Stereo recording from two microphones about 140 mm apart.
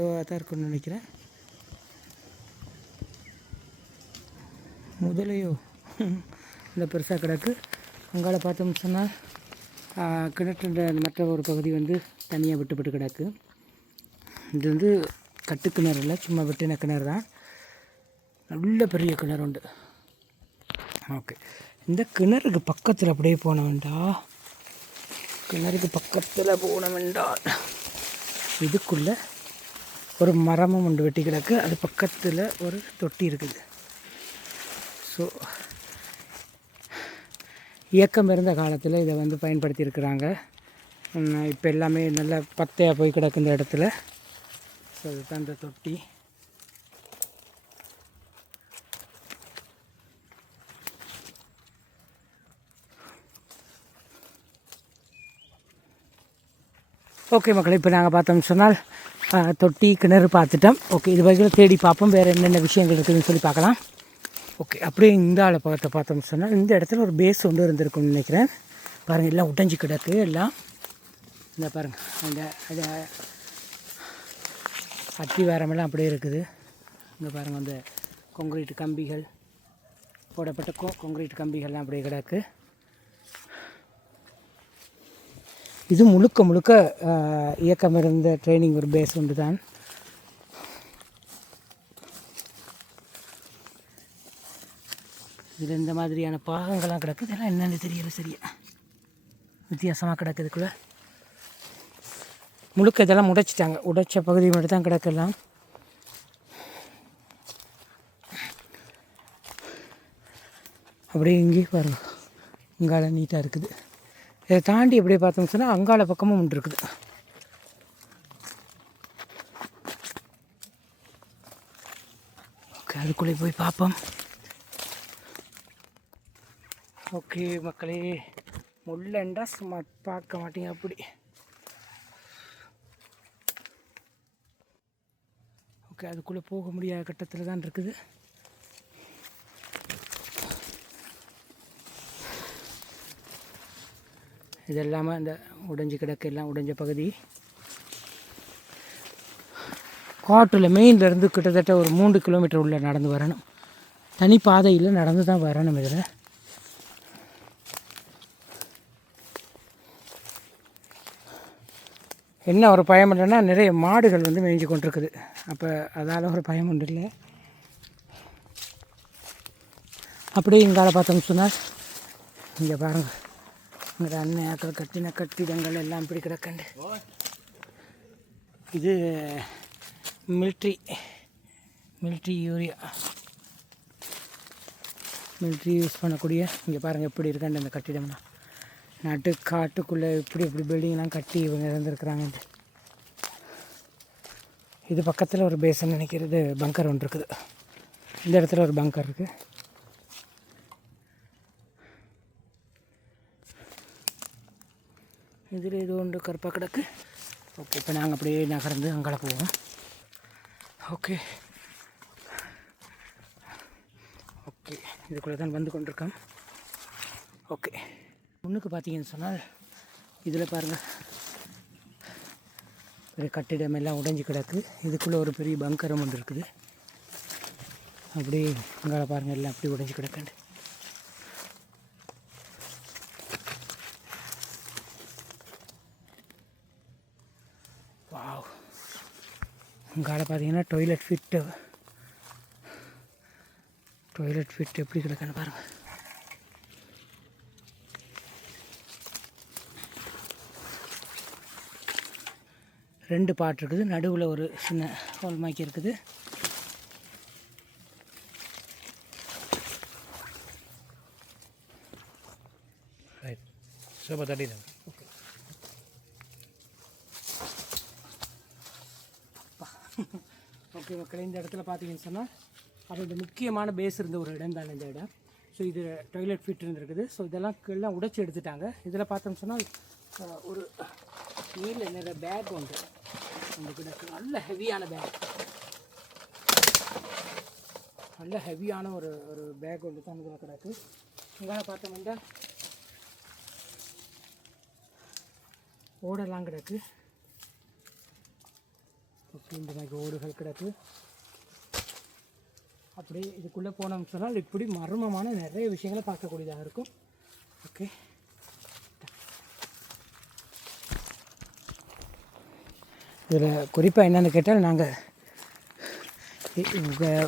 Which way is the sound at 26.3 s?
25° right (ahead or behind).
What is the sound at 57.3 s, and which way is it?
Speech, 15° right (ahead or behind).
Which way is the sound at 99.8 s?
15° right (ahead or behind).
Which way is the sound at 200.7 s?
40° right (ahead or behind).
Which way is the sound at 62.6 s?
25° right (ahead or behind).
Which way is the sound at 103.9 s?
40° right (ahead or behind).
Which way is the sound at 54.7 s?
30° left (ahead or behind).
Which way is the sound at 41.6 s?
10° right (ahead or behind).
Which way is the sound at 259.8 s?
25° left (ahead or behind).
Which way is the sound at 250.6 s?
25° left (ahead or behind).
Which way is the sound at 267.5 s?
15° right (ahead or behind).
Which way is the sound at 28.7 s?
25° right (ahead or behind).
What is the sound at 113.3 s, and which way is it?
Speech, 30° left (ahead or behind).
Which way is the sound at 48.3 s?
20° left (ahead or behind).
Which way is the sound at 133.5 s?
35° left (ahead or behind).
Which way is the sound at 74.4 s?
35° right (ahead or behind).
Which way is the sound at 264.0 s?
5° right (ahead or behind).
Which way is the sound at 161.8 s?
10° left (ahead or behind).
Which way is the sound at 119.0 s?
30° left (ahead or behind).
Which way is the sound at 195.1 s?
10° left (ahead or behind).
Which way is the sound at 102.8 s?
40° right (ahead or behind).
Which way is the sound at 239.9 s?
5° right (ahead or behind).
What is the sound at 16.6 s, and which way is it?
Speech, 25° right (ahead or behind).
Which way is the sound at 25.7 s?
50° right (ahead or behind).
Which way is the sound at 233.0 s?
15° right (ahead or behind).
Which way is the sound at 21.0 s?
10° right (ahead or behind).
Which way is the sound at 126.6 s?
Centre (ahead or behind).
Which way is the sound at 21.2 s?
30° right (ahead or behind).